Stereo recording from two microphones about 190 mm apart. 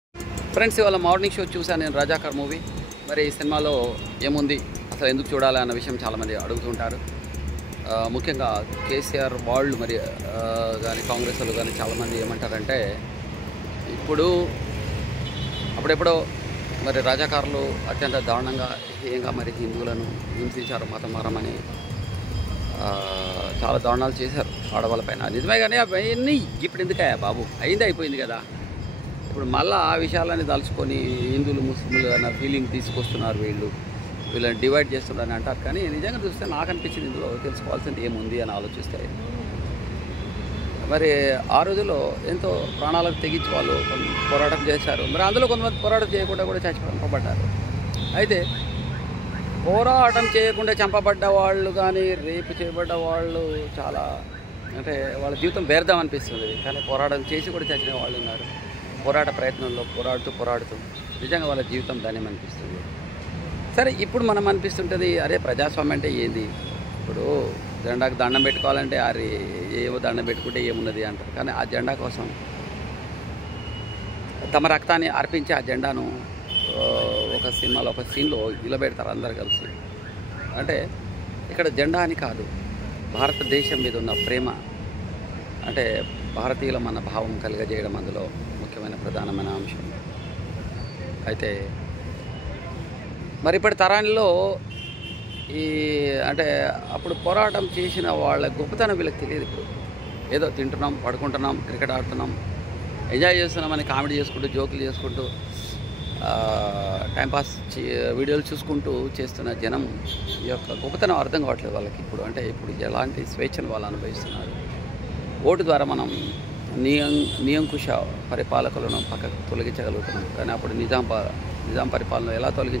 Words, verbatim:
Friends, ఇవాళ morning show చూసాను నేను, రజాకార్ మూవీ. మరి ఈ సినిమాలో ఏముంది, అసలు ఎందుకు చూడాలి అన్న విషయం చాలామంది అడుగుతుంటారు. ముఖ్యంగా కేసీఆర్ వాళ్ళు మరి కానీ కాంగ్రెస్ వాళ్ళు కానీ చాలామంది ఏమంటారంటే, ఇప్పుడు అప్పుడెప్పుడో మరి రజాకారులు అత్యంత దారుణంగా హేయంగా మరి హిందువులను హింసించారు, మతం మారమని చాలా దారుణాలు చేశారు ఆడవాళ్ళపైన. నిజమే, కానీ అవన్నీ ఇప్పుడు ఎందుకయ్యా బాబు, అయింది అయిపోయింది కదా. ఇప్పుడు మళ్ళీ ఆ విషయాలని తలుచుకొని హిందువులు ముస్లింలు అన్న ఫీలింగ్ తీసుకొస్తున్నారు, వీళ్ళు వీళ్ళని డివైడ్ చేస్తున్నారని అంటారు. కానీ నిజంగా చూస్తే నాకు అనిపించింది ఇందులో తెలుసుకోవాల్సింది ఏముంది అని ఆలోచిస్తే, మరి ఆ రోజుల్లో ఎంతో ప్రాణాలకు తెగించి వాళ్ళు పోరాటం చేశారు. మరి అందులో కొంతమంది పోరాటం చేయకుండా కూడా చంపబడ్డారు. అయితే పోరాటం చేయకుండా చంపబడ్డ వాళ్ళు కానీ రేపు చేయబడ్డ వాళ్ళు చాలా, అంటే వాళ్ళ జీవితం వ్యర్థం అనిపిస్తుంది. కానీ పోరాటం చేసి కూడా చచ్చిన వాళ్ళు ఉన్నారు. పోరాట ప్రయత్నంలో పోరాడుతూ పోరాడుతూ నిజంగా వాళ్ళ జీవితం ధన్యం అనిపిస్తుంది. సరే, ఇప్పుడు మనం అనిపిస్తుంటుంది, అరే ప్రజాస్వామ్యం అంటే ఏంది, ఇప్పుడు జెండాకు దండం పెట్టుకోవాలంటే అరే ఏవో దండం పెట్టుకుంటే ఏమున్నది అంటారు. కానీ ఆ జెండా కోసం తమ రక్తాన్ని అర్పించి ఆ జెండాను ఒక సినిమాలో ఒక సీన్లో నిలబెడతారు అందరు కలిసి. అంటే ఇక్కడ జెండా అని కాదు, భారతదేశం మీద ఉన్న ప్రేమ, అంటే భారతీయుల మన భావం కలిగజేయడం అందులో ముఖ్యమైన ప్రధానమైన అంశం. అయితే మరి ఇప్పటి తరానిలో ఈ అంటే అప్పుడు పోరాటం చేసిన వాళ్ళ గొప్పతనం వీళ్ళకి తెలియదు. ఇప్పుడు ఏదో తింటున్నాం, పడుకుంటున్నాం, క్రికెట్ ఆడుతున్నాం, ఎంజాయ్ చేస్తున్నామని కామెడీ చేసుకుంటూ జోకులు చేసుకుంటూ టైంపాస్ వీడియోలు చూసుకుంటూ చేస్తున్న జనం ఈ యొక్క గొప్పతనం అర్థం కావట్లేదు వాళ్ళకి ఇప్పుడు. అంటే ఇప్పుడు ఎలాంటి స్వేచ్ఛను వాళ్ళు అనుభవిస్తున్నారు. ఓటు ద్వారా మనం నియం నియంకుశ పరిపాలకులను పక్కకు తొలగించగలుగుతున్నాం. కానీ అప్పుడు నిజాం నిజాం పరిపాలన ఎలా తొలగించ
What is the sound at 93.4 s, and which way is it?
Speech, 10° right (ahead or behind).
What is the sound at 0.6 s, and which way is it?
Speech, centre (ahead or behind).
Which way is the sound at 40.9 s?
10° right (ahead or behind).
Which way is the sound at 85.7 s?
10° right (ahead or behind).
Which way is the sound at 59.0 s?
10° right (ahead or behind).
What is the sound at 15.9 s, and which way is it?
Speech, 5° right (ahead or behind).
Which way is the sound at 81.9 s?
10° right (ahead or behind).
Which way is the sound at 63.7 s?
10° right (ahead or behind).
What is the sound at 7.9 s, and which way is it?
Speech, 5° right (ahead or behind).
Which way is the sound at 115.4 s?
5° right (ahead or behind).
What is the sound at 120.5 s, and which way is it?
Speech, 5° right (ahead or behind).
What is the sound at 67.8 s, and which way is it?
Speech, 5° right (ahead or behind).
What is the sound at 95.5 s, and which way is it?
Speech, 5° right (ahead or behind).